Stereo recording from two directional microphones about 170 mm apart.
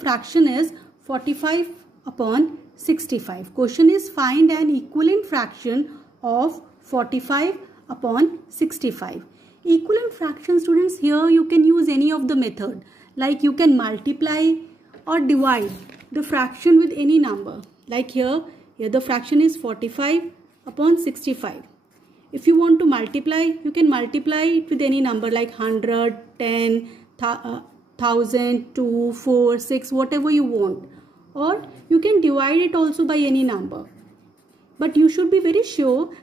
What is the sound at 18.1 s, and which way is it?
A woman's voice, 30° right (ahead or behind).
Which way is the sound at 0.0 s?
20° right (ahead or behind).